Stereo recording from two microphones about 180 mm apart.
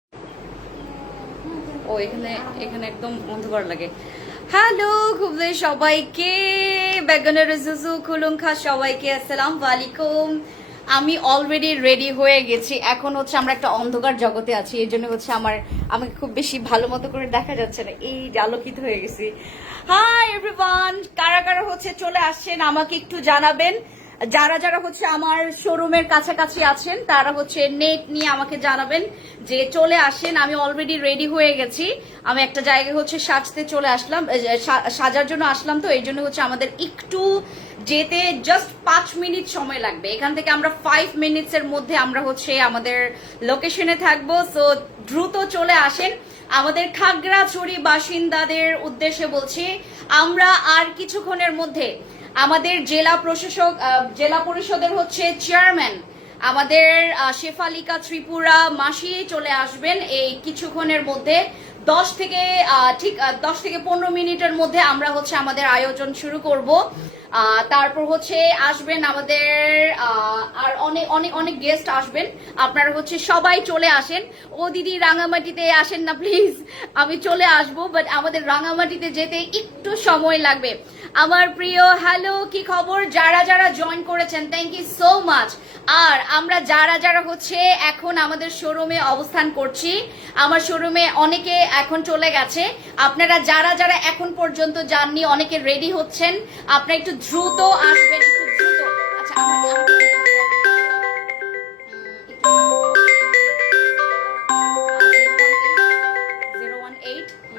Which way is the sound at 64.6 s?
Centre (ahead or behind).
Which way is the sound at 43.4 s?
Centre (ahead or behind).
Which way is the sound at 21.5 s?
10° right (ahead or behind).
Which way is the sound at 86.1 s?
Centre (ahead or behind).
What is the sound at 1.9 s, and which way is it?
A woman's voice, centre (ahead or behind).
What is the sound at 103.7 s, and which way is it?
Music, 55° left (ahead or behind).